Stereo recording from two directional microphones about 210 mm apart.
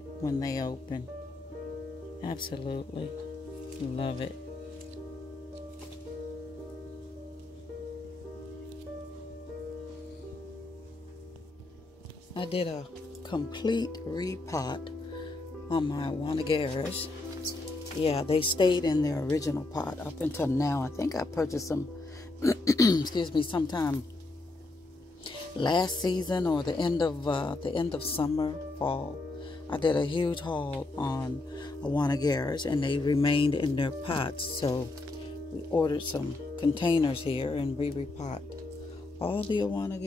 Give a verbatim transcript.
when they open. Absolutely love it. I did a complete repot on my Juanigeras. Yeah, they stayed in their original pot up until now. I think I purchased them, excuse me, sometime last season or the end of uh, the end of summer, fall. I did a huge haul on Juanigeras, and they remained in their pots. So we ordered some containers here, and we repot all the Juanigeras.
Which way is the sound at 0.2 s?
15° left (ahead or behind).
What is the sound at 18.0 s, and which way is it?
Speech, 25° left (ahead or behind).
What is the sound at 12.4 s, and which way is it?
Speech, 25° left (ahead or behind).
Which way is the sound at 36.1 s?
15° left (ahead or behind).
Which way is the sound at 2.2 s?
25° left (ahead or behind).